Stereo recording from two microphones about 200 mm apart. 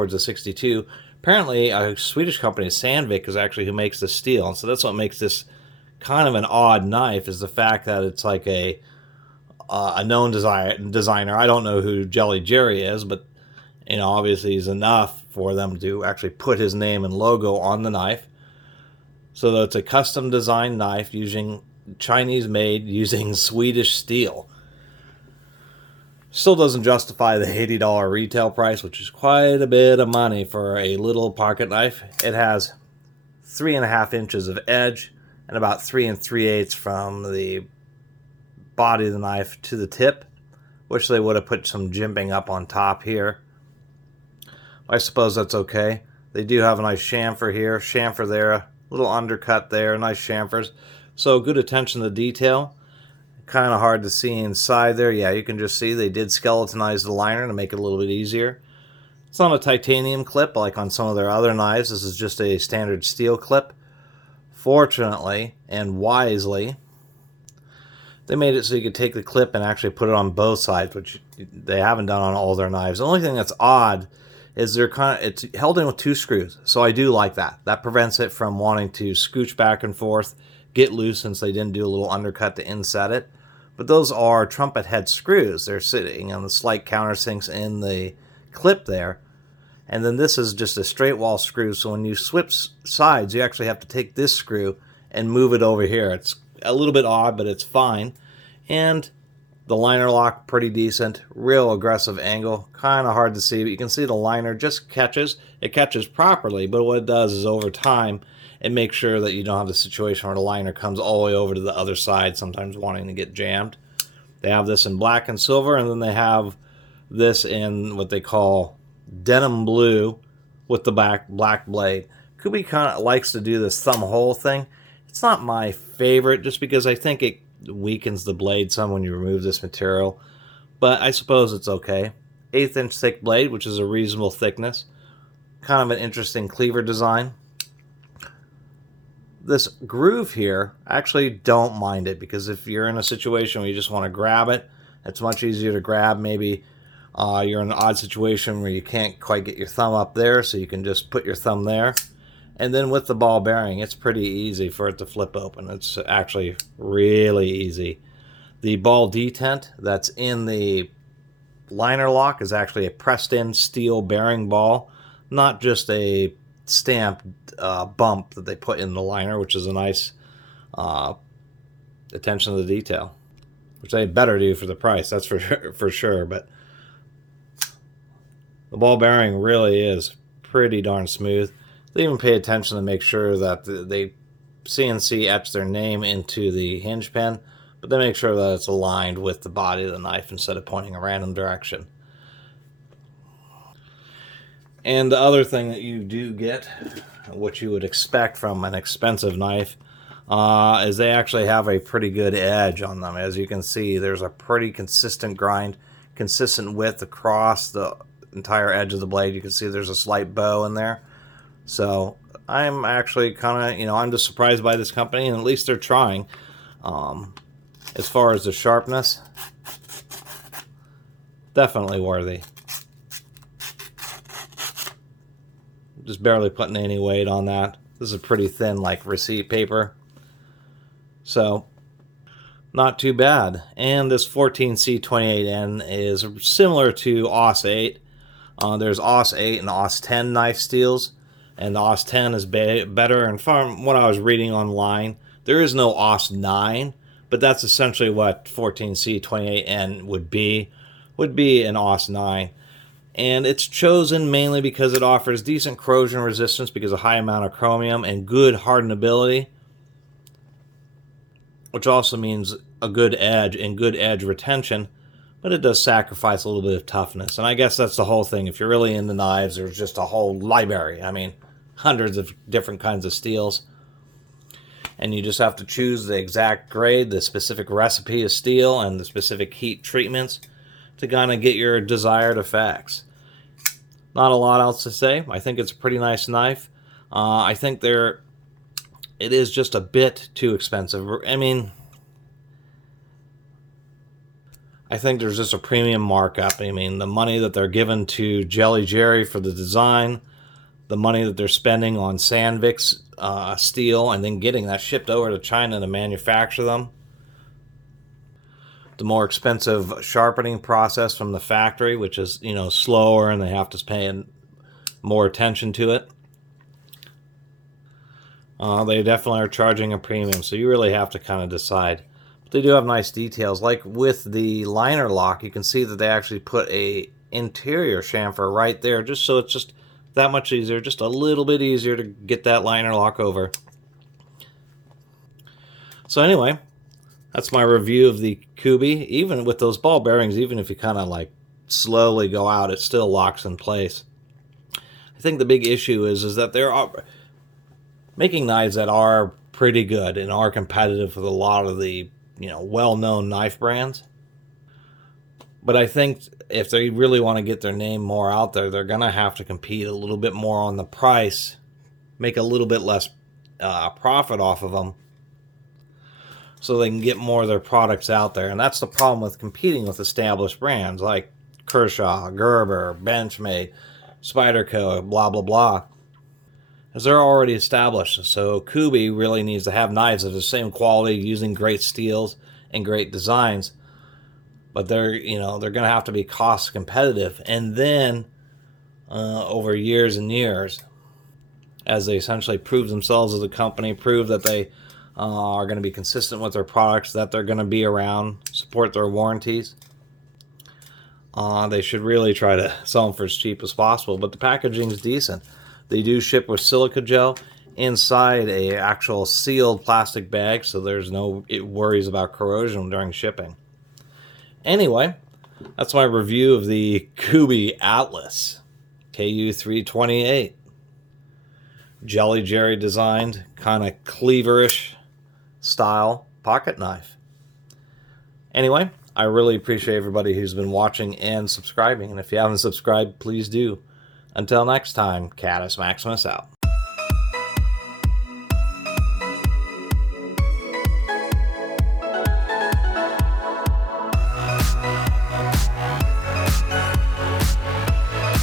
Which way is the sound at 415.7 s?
30° right (ahead or behind).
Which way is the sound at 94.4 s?
15° right (ahead or behind).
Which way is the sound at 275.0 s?
30° right (ahead or behind).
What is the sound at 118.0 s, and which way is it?
Speech, 25° right (ahead or behind).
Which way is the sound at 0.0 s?
25° right (ahead or behind).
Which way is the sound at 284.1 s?
25° right (ahead or behind).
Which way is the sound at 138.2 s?
15° right (ahead or behind).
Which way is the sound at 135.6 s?
15° right (ahead or behind).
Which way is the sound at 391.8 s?
30° right (ahead or behind).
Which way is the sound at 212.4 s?
15° right (ahead or behind).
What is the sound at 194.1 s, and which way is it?
Speech, 35° right (ahead or behind).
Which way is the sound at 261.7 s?
25° right (ahead or behind).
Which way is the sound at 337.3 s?
45° right (ahead or behind).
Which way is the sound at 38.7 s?
15° right (ahead or behind).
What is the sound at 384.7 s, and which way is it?
Speech, 30° right (ahead or behind).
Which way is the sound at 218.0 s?
30° right (ahead or behind).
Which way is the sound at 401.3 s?
30° right (ahead or behind).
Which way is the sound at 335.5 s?
30° right (ahead or behind).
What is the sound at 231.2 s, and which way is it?
Speech, 30° right (ahead or behind).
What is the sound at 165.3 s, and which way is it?
Speech, 30° right (ahead or behind).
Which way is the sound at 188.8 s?
25° right (ahead or behind).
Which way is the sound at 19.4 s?
30° right (ahead or behind).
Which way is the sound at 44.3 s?
25° right (ahead or behind).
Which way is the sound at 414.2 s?
25° right (ahead or behind).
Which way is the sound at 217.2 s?
15° right (ahead or behind).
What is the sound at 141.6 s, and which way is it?
Speech, 15° right (ahead or behind).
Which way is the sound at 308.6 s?
30° right (ahead or behind).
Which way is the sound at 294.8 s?
25° right (ahead or behind).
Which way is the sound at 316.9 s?
35° right (ahead or behind).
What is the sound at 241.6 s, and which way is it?
Speech, 30° right (ahead or behind).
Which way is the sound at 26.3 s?
30° right (ahead or behind).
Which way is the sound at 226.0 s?
30° right (ahead or behind).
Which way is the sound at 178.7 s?
40° right (ahead or behind).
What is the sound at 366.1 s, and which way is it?
Speech, 35° right (ahead or behind).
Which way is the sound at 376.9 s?
30° right (ahead or behind).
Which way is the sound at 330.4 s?
35° right (ahead or behind).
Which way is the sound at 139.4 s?
15° right (ahead or behind).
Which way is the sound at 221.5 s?
30° right (ahead or behind).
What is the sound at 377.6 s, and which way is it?
Speech, 35° right (ahead or behind).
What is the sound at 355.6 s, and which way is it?
Speech, 30° right (ahead or behind).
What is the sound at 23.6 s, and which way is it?
Speech, 25° right (ahead or behind).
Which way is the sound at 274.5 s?
30° right (ahead or behind).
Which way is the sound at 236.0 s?
30° right (ahead or behind).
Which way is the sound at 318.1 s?
30° right (ahead or behind).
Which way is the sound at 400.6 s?
25° right (ahead or behind).